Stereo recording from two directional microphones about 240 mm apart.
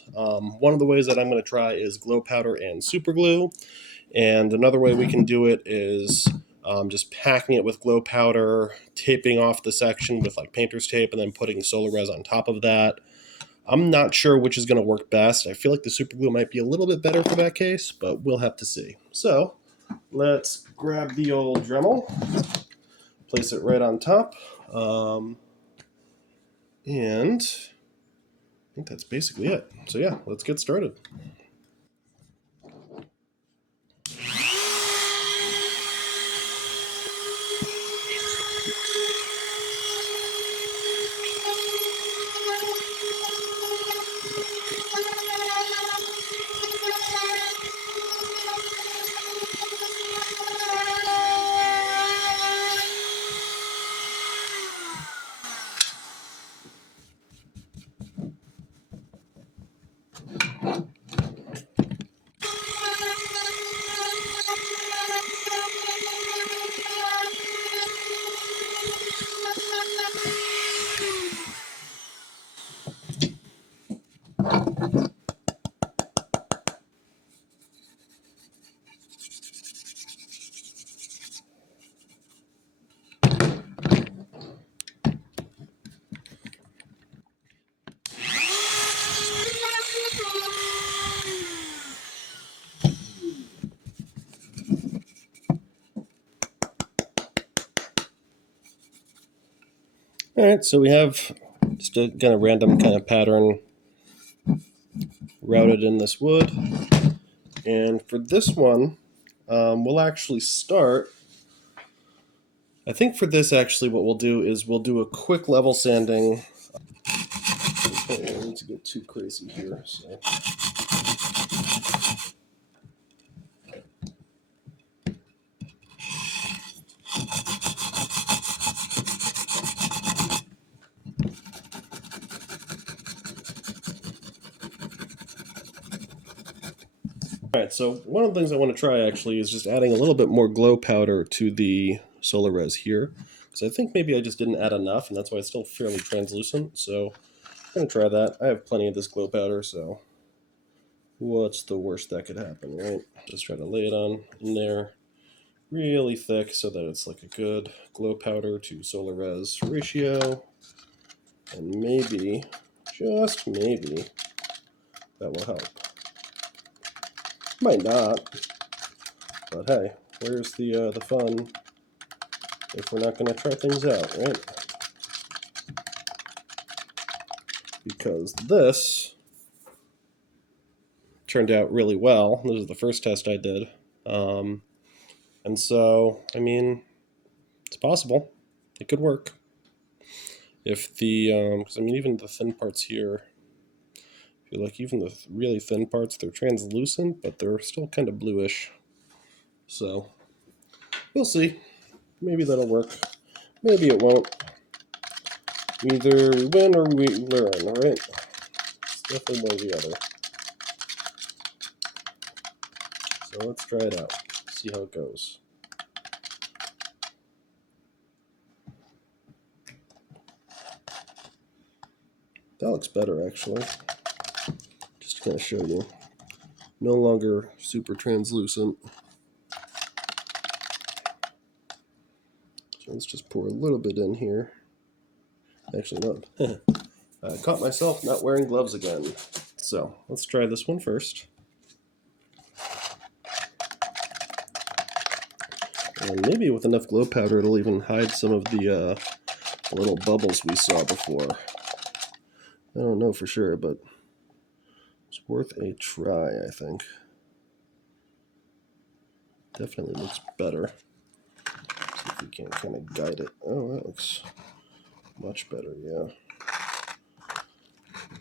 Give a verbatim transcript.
Um, one of the ways that I'm going to try is glow powder and super glue. And another way we can do it is um, just packing it with glow powder, taping off the section with like painter's tape, and then putting Solarez on top of that. I'm not sure which is going to work best. I feel like the super glue might be a little bit better for that case, but we'll have to see. So let's grab the old Dremel, place it right on top, um, and I think that's basically it. So yeah, let's get started. All right, so we have just a kind of random kind of pattern routed in this wood. And for this one, um, we'll actually start, I think for this actually what we'll do is we'll do a quick level sanding. Okay, I don't need to get too crazy here. So. Alright, so one of the things I want to try actually is just adding a little bit more glow powder to the Solarez here. Because I think maybe I just didn't add enough, and that's why it's still fairly translucent. So I'm going to try that. I have plenty of this glow powder, so what's the worst that could happen, right? Just try to lay it on in there really thick so that it's like a good glow powder to Solarez ratio. And maybe, just maybe, that will help. Might not, but hey, where's the uh, the fun if we're not going to try things out, right? Because this turned out really well. This is the first test I did, um, and so I mean, it's possible it could work if the um, because I mean even the thin parts here. Like even the really thin parts, they're translucent, but they're still kind of bluish. So we'll see. Maybe that'll work. Maybe it won't. Either we win or we learn, right? It's definitely one or the other. So let's try it out. See how it goes. That looks better, actually. Kind of show you. No longer super translucent. So let's just pour a little bit in here. Actually, not. I caught myself not wearing gloves again. So let's try this one first. And maybe with enough glow powder, it'll even hide some of the uh, little bubbles we saw before. I don't know for sure, but it's worth a try, I think. Definitely looks better. See if we can kind of guide it. Oh, that looks much better, yeah.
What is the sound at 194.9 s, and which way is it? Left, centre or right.
Speech, right.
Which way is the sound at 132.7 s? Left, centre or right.
Centre.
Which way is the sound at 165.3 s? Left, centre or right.
Centre.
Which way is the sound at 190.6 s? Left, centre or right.
Right.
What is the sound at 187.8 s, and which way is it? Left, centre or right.
Speech, right.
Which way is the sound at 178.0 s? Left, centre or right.
Right.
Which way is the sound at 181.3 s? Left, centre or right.
Right.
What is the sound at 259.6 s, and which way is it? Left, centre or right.
Speech, right.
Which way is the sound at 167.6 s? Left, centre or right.
Right.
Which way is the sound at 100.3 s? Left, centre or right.
Right.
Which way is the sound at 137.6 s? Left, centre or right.
Right.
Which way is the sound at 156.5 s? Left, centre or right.
Right.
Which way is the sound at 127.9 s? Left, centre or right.
Centre.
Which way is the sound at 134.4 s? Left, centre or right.
Centre.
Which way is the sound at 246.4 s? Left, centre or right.
Right.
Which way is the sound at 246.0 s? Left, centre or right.
Centre.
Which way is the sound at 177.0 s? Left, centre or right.
Centre.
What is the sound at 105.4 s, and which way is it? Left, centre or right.
Speech, right.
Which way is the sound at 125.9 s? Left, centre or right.
Right.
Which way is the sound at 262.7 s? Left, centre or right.
Right.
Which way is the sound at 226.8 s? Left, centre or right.
Right.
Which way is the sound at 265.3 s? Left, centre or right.
Right.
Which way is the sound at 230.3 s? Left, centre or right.
Centre.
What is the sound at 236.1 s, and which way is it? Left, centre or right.
Speech, right.